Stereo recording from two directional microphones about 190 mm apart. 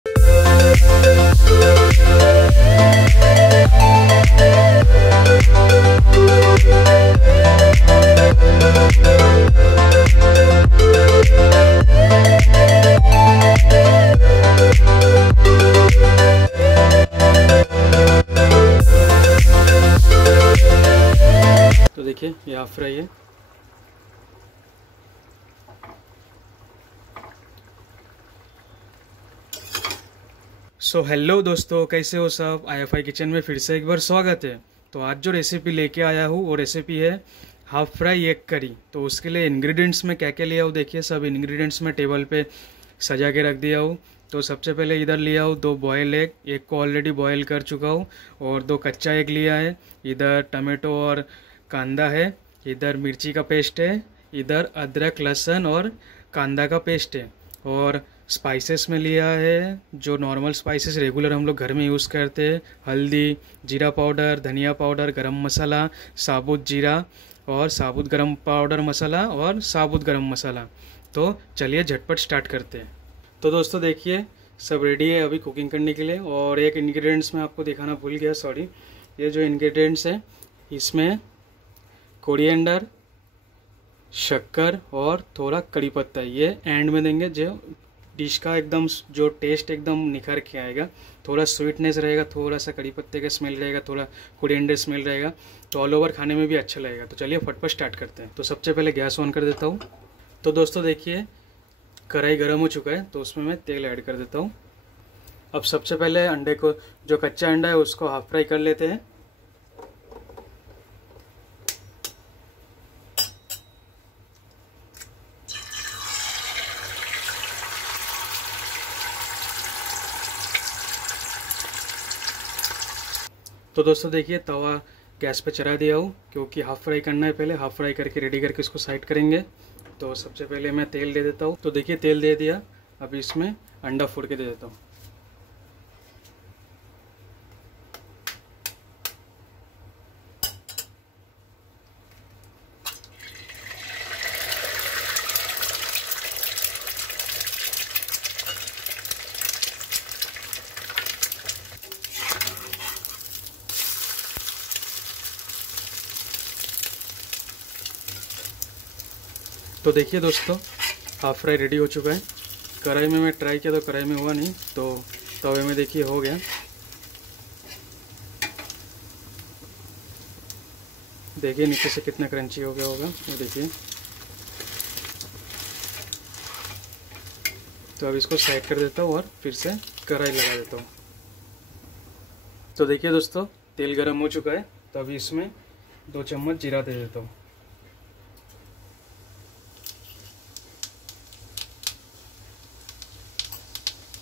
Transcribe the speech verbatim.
तो देखिए ये हाफ फ्राई है। सो so, हेलो दोस्तों, कैसे हो सब। आई एफ आई किचन में फिर से एक बार स्वागत है। तो आज जो रेसिपी लेके आया हूँ वो रेसिपी है हाफ फ्राई एग करी। तो उसके लिए इंग्रेडिएंट्स में क्या क्या लिया हूँ देखिए। सब इंग्रेडिएंट्स में टेबल पे सजा के रख दिया हूँ। तो सबसे पहले इधर लिया हूँ दो बॉयल एग, एक को ऑलरेडी बॉयल कर चुका हूँ, और दो कच्चा एग लिया है। इधर टमाटो और कांदा है, इधर मिर्ची का पेस्ट है, इधर अदरक लहसुन और कांदा का पेस्ट है। और स्पाइसेस में लिया है जो नॉर्मल स्पाइसेस रेगुलर हम लोग घर में यूज़ करते हैं, हल्दी, जीरा पाउडर, धनिया पाउडर, गरम मसाला, साबुत जीरा और साबुत गरम पाउडर मसाला और साबुत गरम मसाला। तो चलिए झटपट स्टार्ट करते हैं। तो दोस्तों देखिए सब रेडी है अभी कुकिंग करने के लिए। और एक इंग्रेडिएंट्स में आपको दिखाना भूल गया, सॉरी। ये जो इंग्रेडिएंट्स है इसमें कोरिएंडर, शक्कर और थोड़ा कड़ी पत्ता, ये एंड में देंगे जो डिश का एकदम जो टेस्ट एकदम निखर के आएगा। थोड़ा स्वीटनेस रहेगा, थोड़ा सा कड़ी पत्ते का स्मेल रहेगा, थोड़ा कोरिएंडर स्मेल रहेगा, तो ऑल ओवर खाने में भी अच्छा लगेगा। तो चलिए फटफट स्टार्ट करते हैं। तो सबसे पहले गैस ऑन कर देता हूँ। तो दोस्तों देखिए कढ़ाई गर्म हो चुका है, तो उसमें मैं तेल ऐड कर देता हूँ। अब सबसे पहले अंडे को, जो कच्चा अंडा है उसको हाफ फ्राई कर लेते हैं। तो दोस्तों देखिए तवा गैस पे चढ़ा दिया हूँ, क्योंकि हाफ फ्राई करना है। पहले हाफ फ्राई करके रेडी करके इसको साइड करेंगे। तो सबसे पहले मैं तेल दे देता हूँ। तो देखिए तेल दे दिया, अभी इसमें अंडा फोड़ के दे देता हूँ। तो देखिए दोस्तों हाफ फ्राई रेडी हो चुका है। कढ़ाई में मैं ट्राई किया तो कढ़ाई में हुआ नहीं, तो तवे में देखिए हो गया। देखिए नीचे से कितना क्रंची हो गया होगा, ये देखिए। तो अब इसको साइड कर देता हूँ और फिर से कढ़ाई लगा देता हूँ। तो देखिए दोस्तों तेल गर्म हो चुका है, तो अभी इसमें दो चम्मच जीरा दे देता हूँ।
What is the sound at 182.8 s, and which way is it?
Speech, 20° left (ahead or behind).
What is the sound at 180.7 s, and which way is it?
Speech, 50° right (ahead or behind).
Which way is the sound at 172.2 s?
45° right (ahead or behind).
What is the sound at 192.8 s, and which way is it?
Typing, 15° left (ahead or behind).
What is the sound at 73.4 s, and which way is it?
Speech, 35° right (ahead or behind).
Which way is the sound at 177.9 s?
45° right (ahead or behind).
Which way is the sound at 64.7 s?
50° right (ahead or behind).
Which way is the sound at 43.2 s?
55° right (ahead or behind).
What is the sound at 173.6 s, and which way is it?
Speech, 45° right (ahead or behind).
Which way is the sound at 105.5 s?
30° left (ahead or behind).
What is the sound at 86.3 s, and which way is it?
Speech, 35° right (ahead or behind).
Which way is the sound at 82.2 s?
30° right (ahead or behind).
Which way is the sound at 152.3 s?
15° left (ahead or behind).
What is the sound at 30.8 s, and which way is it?
Speech, 55° right (ahead or behind).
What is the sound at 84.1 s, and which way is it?
Speech, 30° right (ahead or behind).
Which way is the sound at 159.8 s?
50° right (ahead or behind).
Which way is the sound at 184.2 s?
45° left (ahead or behind).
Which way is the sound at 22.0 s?
35° right (ahead or behind).